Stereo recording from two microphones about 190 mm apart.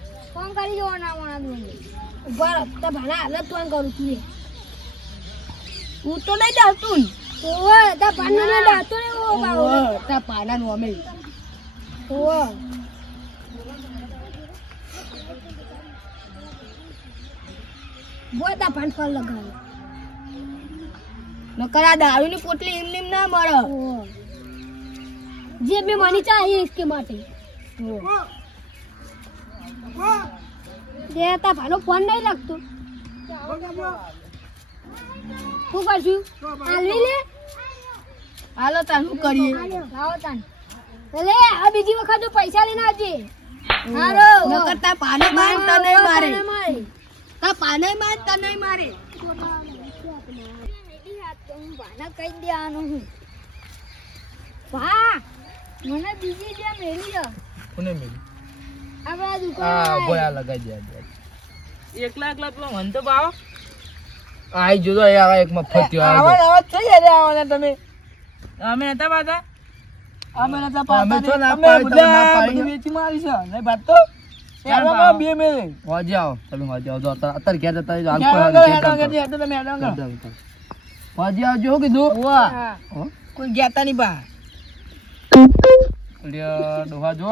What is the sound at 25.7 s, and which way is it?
A woman's voice, centre (ahead or behind).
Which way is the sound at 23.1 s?
30° left (ahead or behind).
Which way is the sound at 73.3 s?
10° left (ahead or behind).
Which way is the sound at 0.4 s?
Centre (ahead or behind).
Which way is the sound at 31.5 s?
35° left (ahead or behind).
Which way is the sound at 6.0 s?
25° left (ahead or behind).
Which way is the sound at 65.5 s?
5° left (ahead or behind).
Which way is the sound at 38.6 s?
Centre (ahead or behind).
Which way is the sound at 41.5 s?
Centre (ahead or behind).